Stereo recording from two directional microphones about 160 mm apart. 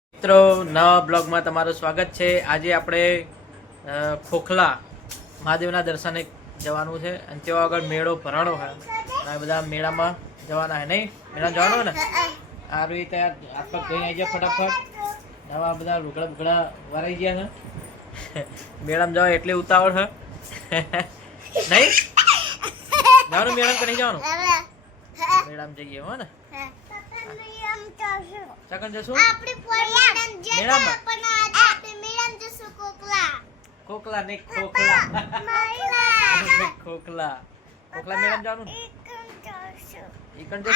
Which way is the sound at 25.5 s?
10° left (ahead or behind).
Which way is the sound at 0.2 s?
10° left (ahead or behind).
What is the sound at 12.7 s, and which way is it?
A man's voice, 35° left (ahead or behind).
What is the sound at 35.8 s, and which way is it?
A child's voice, 15° right (ahead or behind).